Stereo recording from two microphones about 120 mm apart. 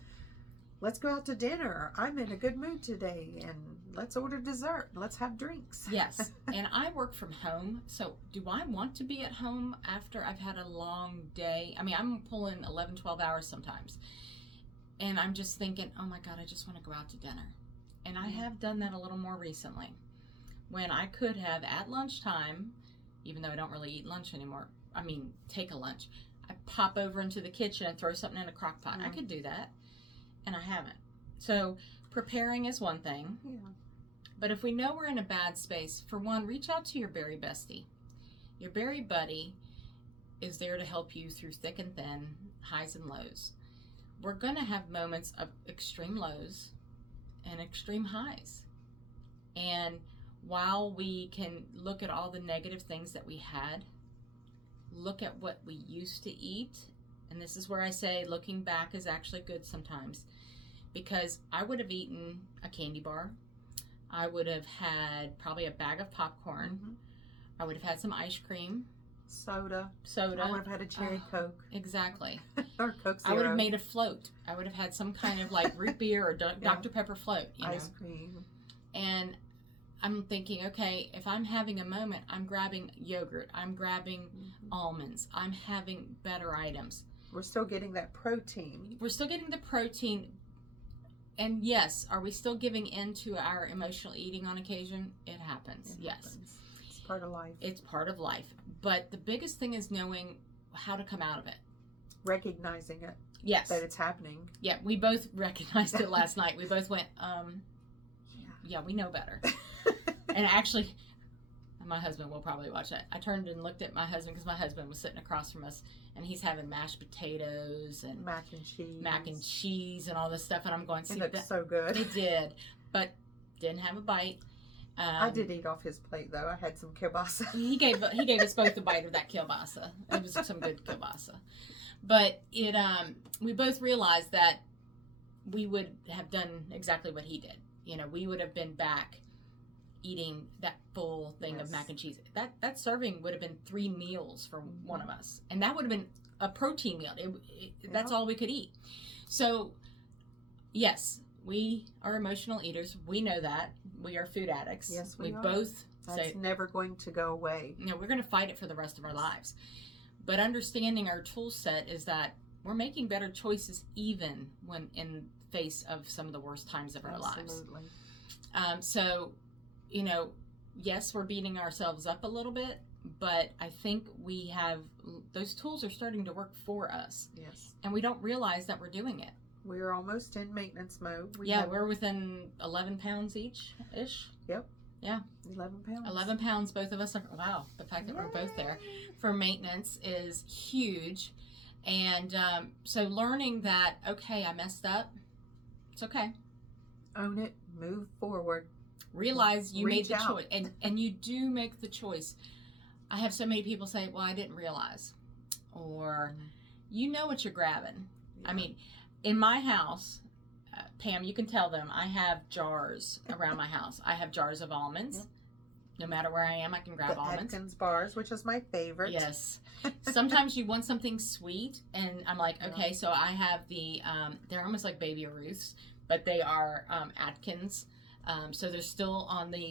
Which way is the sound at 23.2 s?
45° right (ahead or behind).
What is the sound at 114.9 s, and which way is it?
Speech, 45° right (ahead or behind).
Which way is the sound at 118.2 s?
20° left (ahead or behind).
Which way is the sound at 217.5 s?
20° left (ahead or behind).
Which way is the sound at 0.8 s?
20° left (ahead or behind).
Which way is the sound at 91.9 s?
45° right (ahead or behind).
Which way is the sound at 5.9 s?
40° right (ahead or behind).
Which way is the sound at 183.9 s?
40° right (ahead or behind).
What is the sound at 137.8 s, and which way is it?
Speech, 45° right (ahead or behind).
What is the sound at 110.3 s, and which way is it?
Speech, 50° right (ahead or behind).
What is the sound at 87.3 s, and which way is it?
Speech, 20° left (ahead or behind).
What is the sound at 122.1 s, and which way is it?
A woman's voice, 50° right (ahead or behind).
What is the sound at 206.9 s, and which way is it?
A woman's voice, 45° right (ahead or behind).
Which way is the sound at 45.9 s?
45° right (ahead or behind).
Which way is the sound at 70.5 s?
20° left (ahead or behind).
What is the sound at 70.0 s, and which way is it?
Speech, 40° right (ahead or behind).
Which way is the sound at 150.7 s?
45° right (ahead or behind).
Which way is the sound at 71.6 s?
50° right (ahead or behind).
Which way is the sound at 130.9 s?
50° right (ahead or behind).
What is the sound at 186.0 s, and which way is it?
Speech, 50° right (ahead or behind).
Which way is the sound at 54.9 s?
45° right (ahead or behind).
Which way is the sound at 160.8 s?
45° right (ahead or behind).